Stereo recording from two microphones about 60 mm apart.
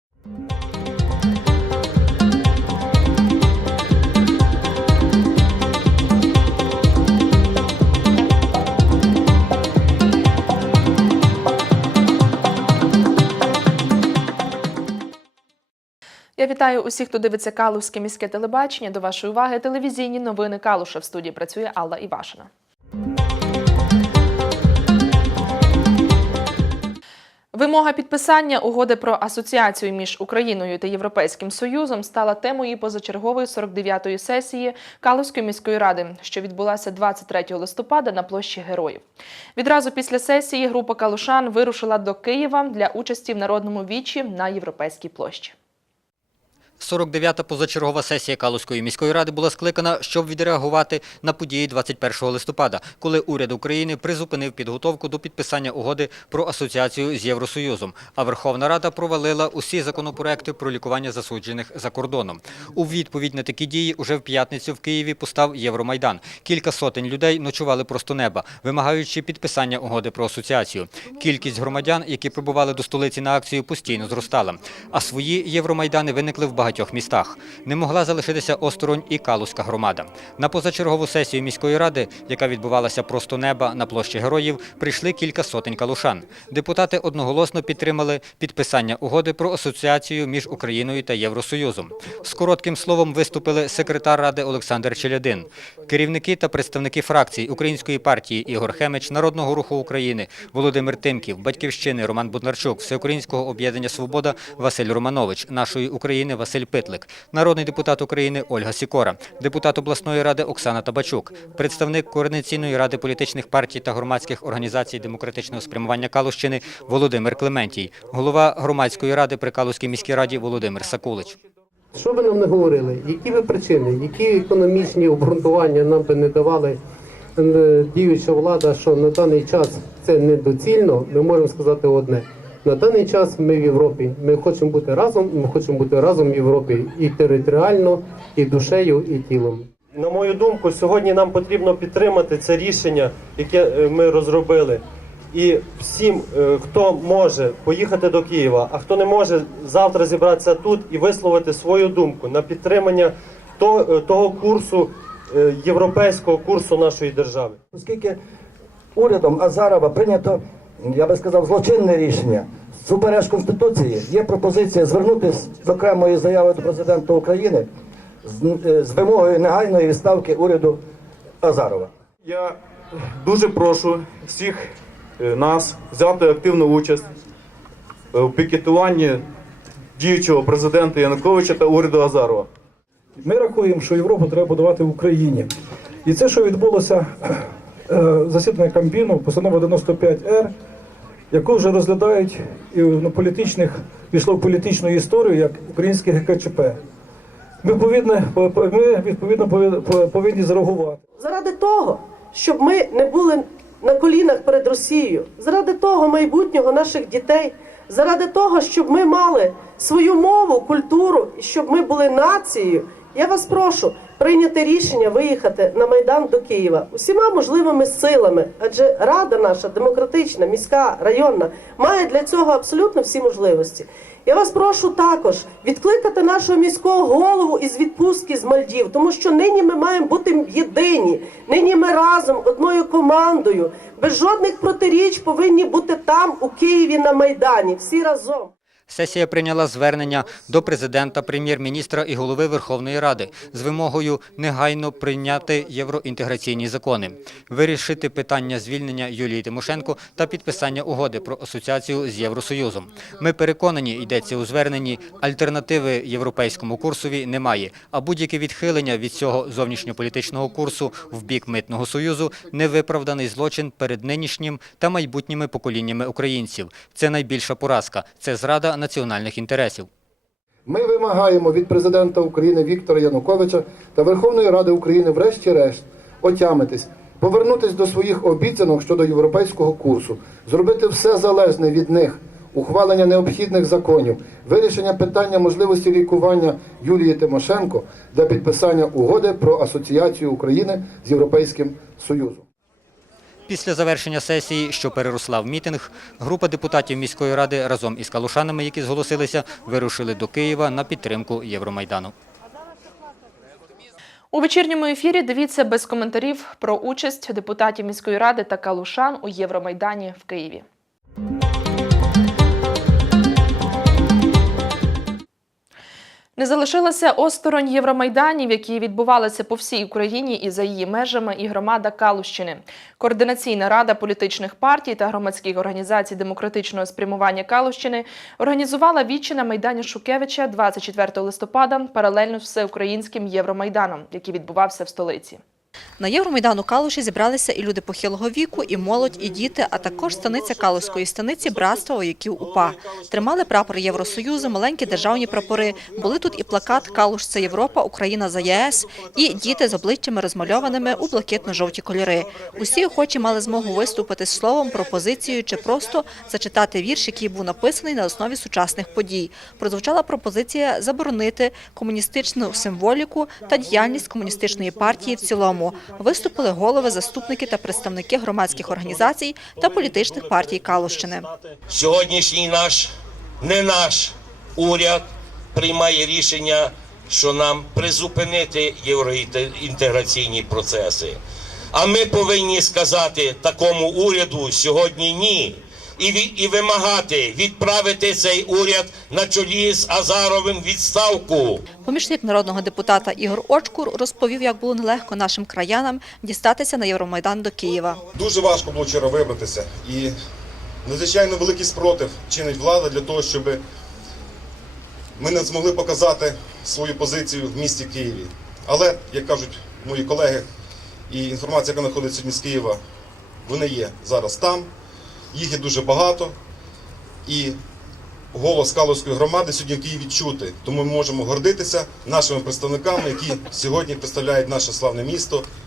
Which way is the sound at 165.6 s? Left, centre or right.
Right.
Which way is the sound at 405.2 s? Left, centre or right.
Centre.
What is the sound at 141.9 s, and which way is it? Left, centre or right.
Speech, right.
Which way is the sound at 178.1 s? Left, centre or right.
Right.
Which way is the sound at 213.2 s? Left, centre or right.
Right.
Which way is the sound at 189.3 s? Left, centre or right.
Right.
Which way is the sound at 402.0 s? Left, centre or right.
Centre.